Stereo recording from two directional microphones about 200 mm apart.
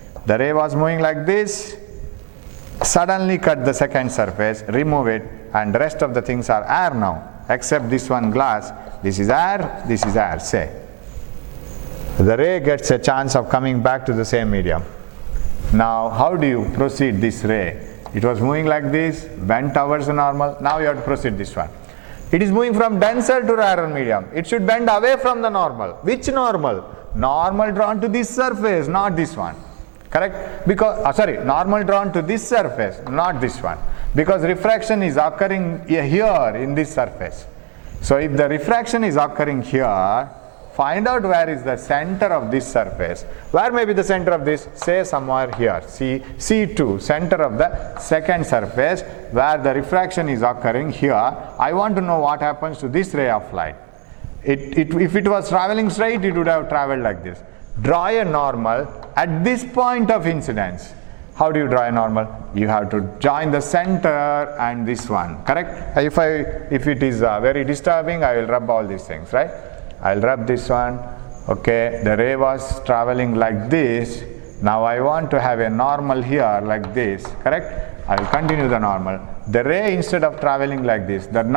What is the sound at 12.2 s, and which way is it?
A man's voice, 15° right (ahead or behind).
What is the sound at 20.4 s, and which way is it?
A man's voice, 20° right (ahead or behind).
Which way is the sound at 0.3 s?
15° right (ahead or behind).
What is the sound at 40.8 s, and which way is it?
A man's voice, 15° right (ahead or behind).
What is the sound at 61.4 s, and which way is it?
A man's voice, 15° right (ahead or behind).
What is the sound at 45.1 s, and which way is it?
A man's voice, 20° right (ahead or behind).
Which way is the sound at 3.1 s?
10° right (ahead or behind).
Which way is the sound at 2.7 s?
25° right (ahead or behind).